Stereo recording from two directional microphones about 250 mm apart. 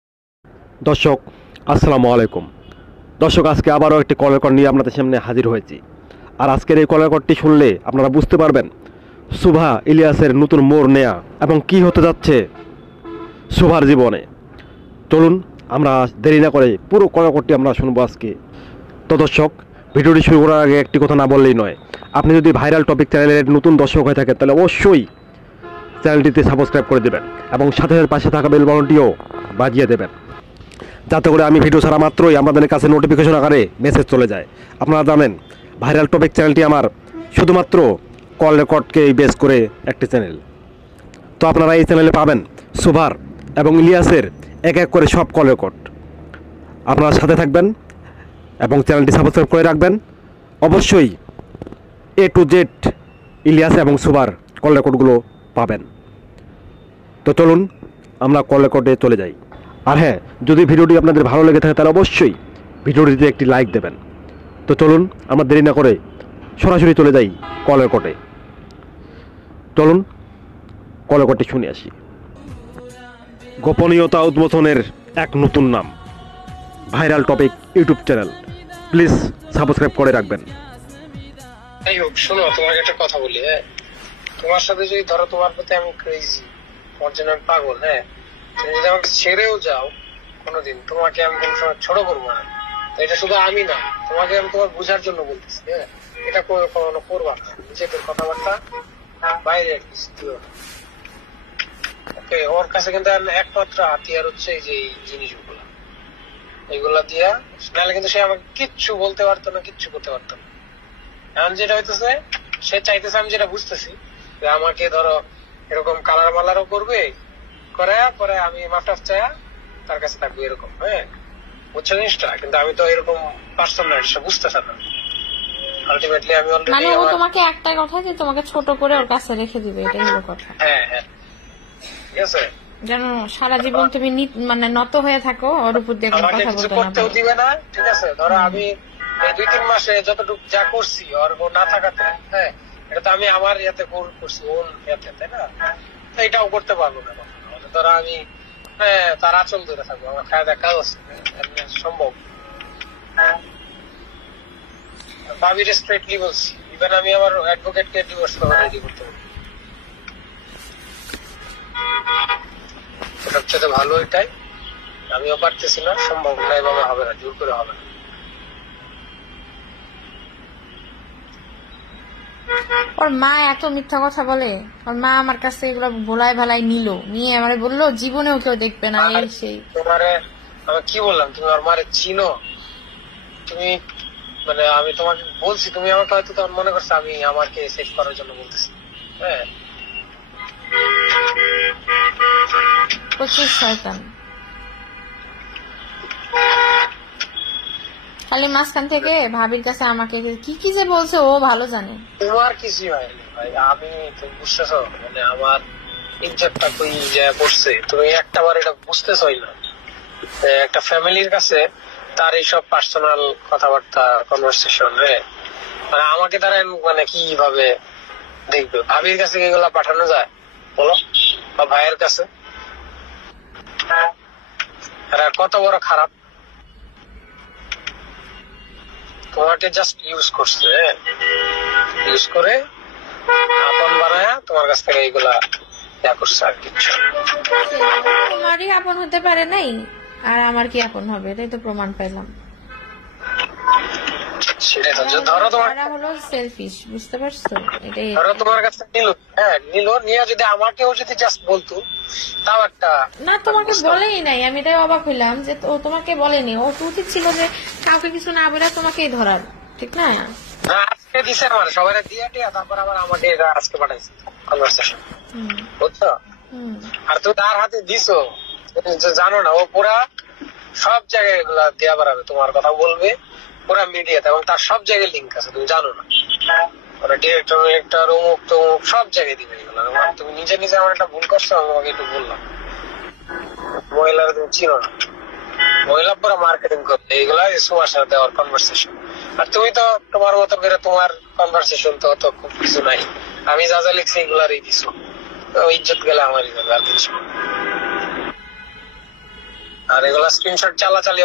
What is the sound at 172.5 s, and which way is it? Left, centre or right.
Speech, centre.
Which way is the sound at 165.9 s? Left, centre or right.
Centre.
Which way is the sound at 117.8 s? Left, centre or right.
Left.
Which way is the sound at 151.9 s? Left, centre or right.
Left.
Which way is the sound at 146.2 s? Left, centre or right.
Left.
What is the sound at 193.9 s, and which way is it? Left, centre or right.
A man's voice, centre.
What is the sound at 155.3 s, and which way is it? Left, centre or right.
Speech, left.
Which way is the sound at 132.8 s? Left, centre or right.
Left.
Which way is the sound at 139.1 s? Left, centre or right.
Left.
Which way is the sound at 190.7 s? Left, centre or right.
Centre.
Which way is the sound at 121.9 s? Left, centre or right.
Left.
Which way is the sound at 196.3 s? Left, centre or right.
Centre.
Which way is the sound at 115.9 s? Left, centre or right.
Left.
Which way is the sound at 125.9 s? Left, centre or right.
Left.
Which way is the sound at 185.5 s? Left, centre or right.
Centre.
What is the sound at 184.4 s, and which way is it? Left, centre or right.
Speech, centre.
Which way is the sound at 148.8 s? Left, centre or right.
Left.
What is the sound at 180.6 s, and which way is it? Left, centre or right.
Speech, centre.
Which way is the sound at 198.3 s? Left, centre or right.
Centre.